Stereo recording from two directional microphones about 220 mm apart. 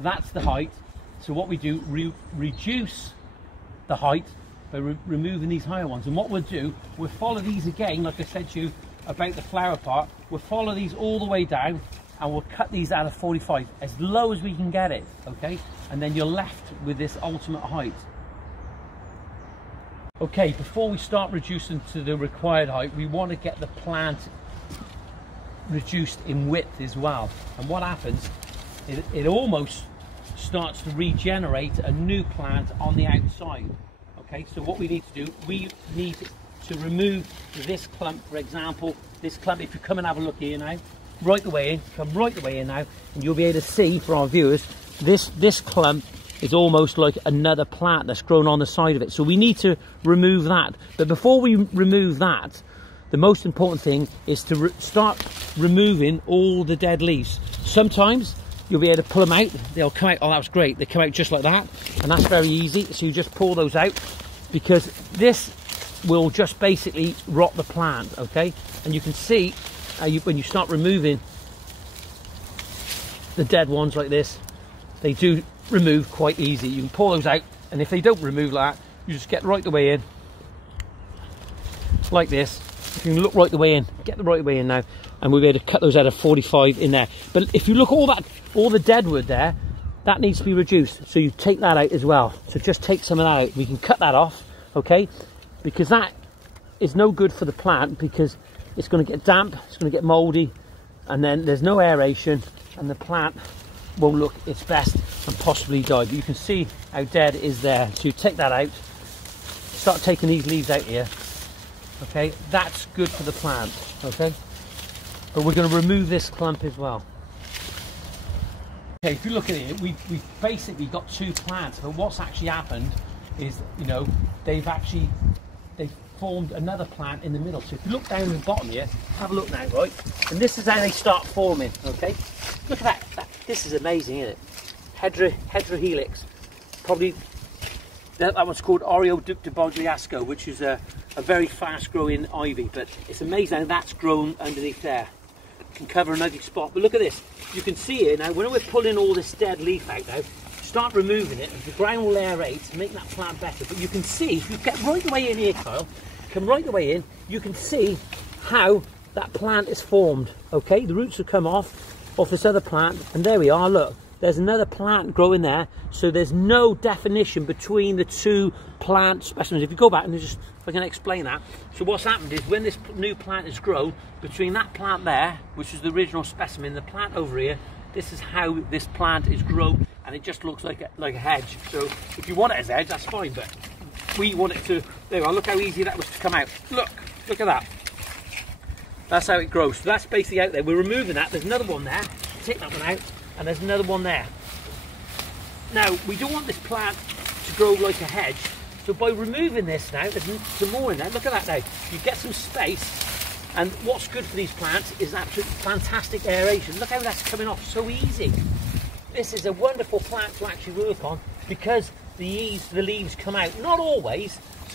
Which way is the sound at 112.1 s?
5° left (ahead or behind).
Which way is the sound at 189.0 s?
Centre (ahead or behind).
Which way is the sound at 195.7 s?
Centre (ahead or behind).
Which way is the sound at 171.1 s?
Centre (ahead or behind).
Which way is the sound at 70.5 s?
Centre (ahead or behind).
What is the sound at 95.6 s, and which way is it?
Speech, 20° left (ahead or behind).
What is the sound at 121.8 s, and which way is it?
Speech, 10° left (ahead or behind).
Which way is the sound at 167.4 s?
10° left (ahead or behind).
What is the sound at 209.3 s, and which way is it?
Speech, 10° right (ahead or behind).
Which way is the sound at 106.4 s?
10° left (ahead or behind).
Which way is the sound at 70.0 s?
15° left (ahead or behind).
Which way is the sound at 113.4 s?
15° left (ahead or behind).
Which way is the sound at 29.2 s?
5° left (ahead or behind).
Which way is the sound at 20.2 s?
5° left (ahead or behind).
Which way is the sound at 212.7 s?
10° right (ahead or behind).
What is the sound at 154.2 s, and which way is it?
Speech, centre (ahead or behind).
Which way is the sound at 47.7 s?
20° left (ahead or behind).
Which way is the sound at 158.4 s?
20° left (ahead or behind).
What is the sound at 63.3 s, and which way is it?
Speech, 5° left (ahead or behind).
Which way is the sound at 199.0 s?
5° right (ahead or behind).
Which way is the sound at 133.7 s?
5° left (ahead or behind).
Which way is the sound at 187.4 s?
5° right (ahead or behind).